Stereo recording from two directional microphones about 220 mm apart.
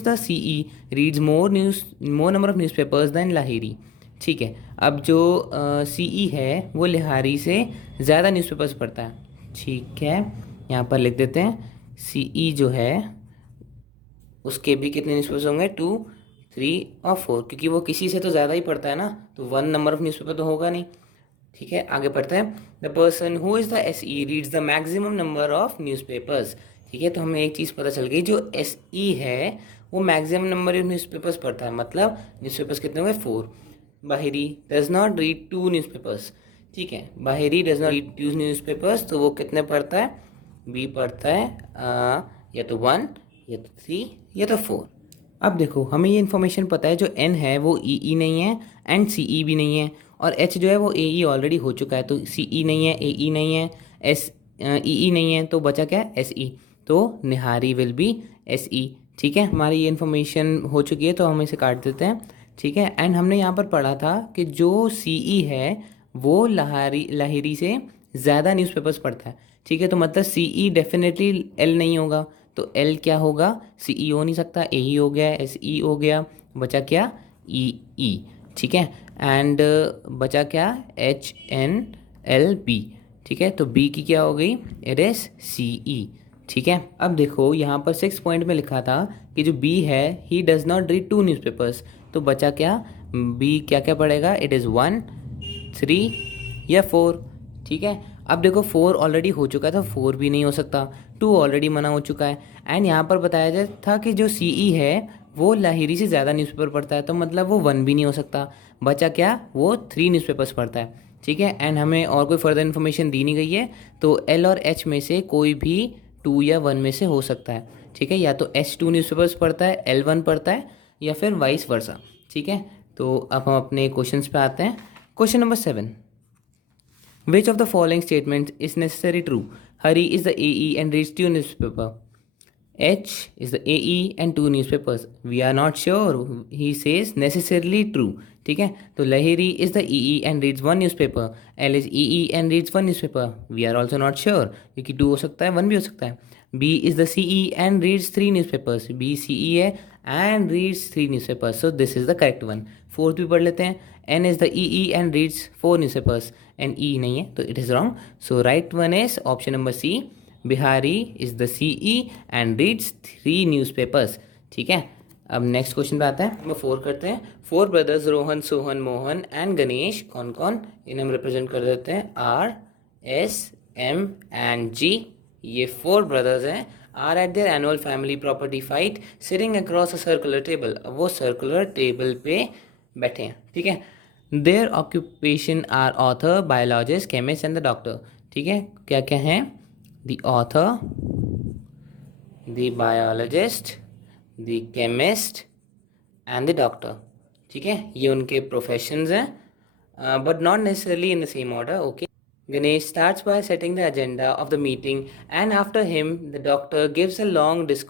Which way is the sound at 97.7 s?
20° left (ahead or behind).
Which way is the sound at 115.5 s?
40° left (ahead or behind).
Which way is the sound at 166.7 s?
35° left (ahead or behind).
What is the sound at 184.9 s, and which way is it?
Speech, 40° left (ahead or behind).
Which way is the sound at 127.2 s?
40° left (ahead or behind).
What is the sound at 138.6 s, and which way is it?
Speech, 40° left (ahead or behind).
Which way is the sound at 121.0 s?
25° left (ahead or behind).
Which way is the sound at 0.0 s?
35° left (ahead or behind).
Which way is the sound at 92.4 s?
35° left (ahead or behind).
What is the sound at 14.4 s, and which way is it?
Speech, 35° left (ahead or behind).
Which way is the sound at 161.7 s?
35° left (ahead or behind).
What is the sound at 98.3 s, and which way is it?
Speech, 40° left (ahead or behind).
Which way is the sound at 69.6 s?
35° left (ahead or behind).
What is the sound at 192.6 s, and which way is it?
Speech, 35° left (ahead or behind).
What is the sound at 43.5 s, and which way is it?
Speech, 35° left (ahead or behind).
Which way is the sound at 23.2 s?
40° left (ahead or behind).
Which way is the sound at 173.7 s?
30° left (ahead or behind).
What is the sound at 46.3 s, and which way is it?
Speech, 35° left (ahead or behind).